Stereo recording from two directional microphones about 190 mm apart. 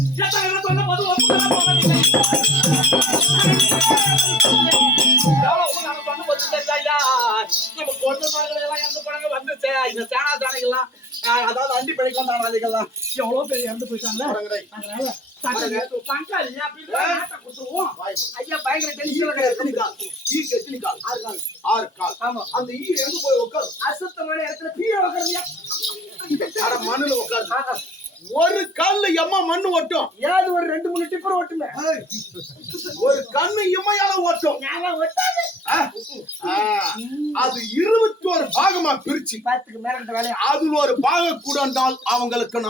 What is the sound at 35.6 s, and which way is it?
Speech, 10° left (ahead or behind).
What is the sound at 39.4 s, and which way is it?
Speech, 5° right (ahead or behind).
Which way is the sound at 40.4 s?
5° left (ahead or behind).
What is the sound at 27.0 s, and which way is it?
A man's voice, 10° left (ahead or behind).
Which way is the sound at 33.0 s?
20° left (ahead or behind).